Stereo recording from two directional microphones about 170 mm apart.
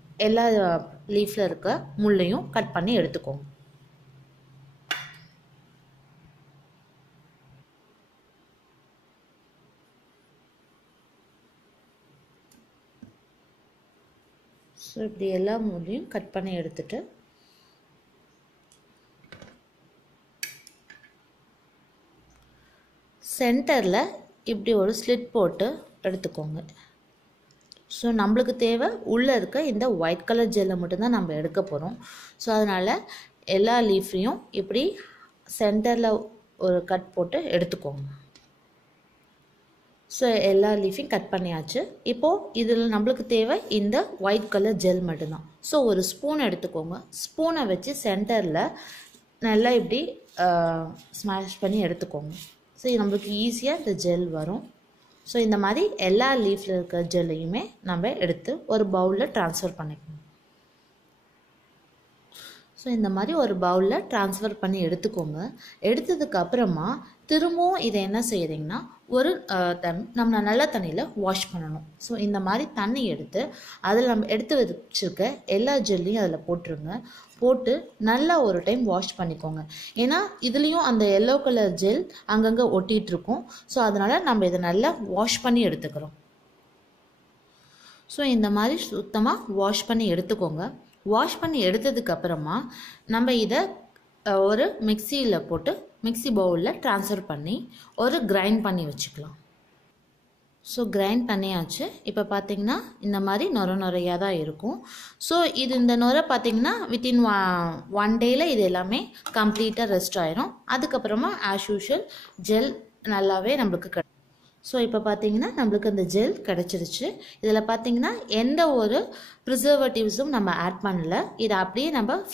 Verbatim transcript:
எல்லா லீஃபில் இருக்க முள்ளையும் கட் பண்ணி எடுத்துக்கோங்க. ஸோ இப்படி எல்லா முள்ளையும் கட் பண்ணி எடுத்துட்டு சென்டரில் இப்படி ஒரு ஸ்லிட் போட்டு எடுத்துக்கோங்க. ஸோ நம்மளுக்கு தேவை உள்ளே இருக்க இந்த ஒயிட் கலர் ஜெல்லை மட்டும்தான் நம்ம எடுக்க போகிறோம். ஸோ அதனால் எல்லா லீஃபையும் இப்படி சென்டரில் ஒரு கட் போட்டு எடுத்துக்கோங்க. ஸோ எல்லா லீஃபையும் கட் பண்ணியாச்சு. இப்போது இதில் நம்மளுக்கு தேவை இந்த ஒயிட் கலர் ஜெல் மட்டும்தான். ஸோ ஒரு ஸ்பூன் எடுத்துக்கோங்க. ஸ்பூனை வச்சு சென்டரில் நல்லா இப்படி ஸ்மாஷ் பண்ணி எடுத்துக்கோங்க. ஸோ நம்மளுக்கு ஈஸியாக இந்த ஜெல் வரும். ஸோ இந்த மாதிரி எல்லா லீஃபில் இருக்கிற ஜெல்லையுமே நம்ம எடுத்து ஒரு பவுலில் ட்ரான்ஸ்ஃபர் பண்ணிக்கணும். ஸோ இந்த மாதிரி ஒரு பவுலில் ட்ரான்ஸ்ஃபர் பண்ணி எடுத்துக்கோங்க. எடுத்ததுக்கு அப்புறமா திரும்பவும் இதை என்ன செய்கிறீங்கன்னா ஒரு நம்ம நல்ல தண்ணியில் வாஷ் பண்ணணும். ஸோ இந்த மாதிரி தண்ணி எடுத்து அதில் நம்ம எடுத்து வச்சுருக்க எல்லா ஜெல்லையும் அதில் போட்டுருங்க. போட்டு நல்லா ஒரு டைம் வாஷ் பண்ணிக்கோங்க. ஏன்னா இதுலேயும் அந்த எல்லோ கலர் ஜெல் அங்கங்கே ஒட்டிகிட்டு இருக்கும். ஸோ அதனால் நம்ம இதை நல்லா வாஷ் பண்ணி எடுத்துக்கிறோம். ஸோ இந்த மாதிரி சுத்தமாக வாஷ் பண்ணி எடுத்துக்கோங்க. வாஷ் பண்ணி எடுத்ததுக்கப்புறமா நம்ம இதை ஒரு மிக்சியில் போட்டு மிக்சி பவுலில் ட்ரான்ஸ்ஃபர் பண்ணி ஒரு கிரைண்ட் பண்ணி வச்சுக்கலாம். ஸோ கிரைண்ட் பண்ணியாச்சு. இப்போ பார்த்திங்கன்னா இந்த மாதிரி நொர நொறையாக தான் இருக்கும். ஸோ இது இந்த நொரை பார்த்திங்கன்னா வித்தின் ஒன் டேயில் இது எல்லாமே கம்ப்ளீட்டாக ரெஸ்ட் ஆயிரும். அதுக்கப்புறமா ஆஸ் யூஷுவல் ஜெல் நல்லாவே நம்மளுக்கு கிடைக்கும். ஸோ இப்போ பார்த்திங்கன்னா நம்மளுக்கு அந்த ஜெல் கிடச்சிருச்சு. இதில் பார்த்திங்கன்னா எந்த ஒரு ப்ரிசர்வேட்டிவ்ஸும் நம்ம ஆட் பண்ணல. இதை அப்படியே நம்ம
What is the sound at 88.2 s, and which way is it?
Speech, 5° left (ahead or behind).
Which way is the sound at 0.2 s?
15° right (ahead or behind).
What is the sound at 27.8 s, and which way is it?
A woman's voice, 5° right (ahead or behind).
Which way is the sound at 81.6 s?
25° right (ahead or behind).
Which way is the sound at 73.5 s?
10° right (ahead or behind).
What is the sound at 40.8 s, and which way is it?
A woman's voice, 15° right (ahead or behind).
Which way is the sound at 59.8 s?
Centre (ahead or behind).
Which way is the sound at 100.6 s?
Centre (ahead or behind).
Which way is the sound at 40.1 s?
5° right (ahead or behind).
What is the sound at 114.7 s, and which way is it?
A woman's voice, 10° right (ahead or behind).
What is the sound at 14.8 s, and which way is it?
A woman's voice, 5° right (ahead or behind).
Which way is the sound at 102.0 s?
5° left (ahead or behind).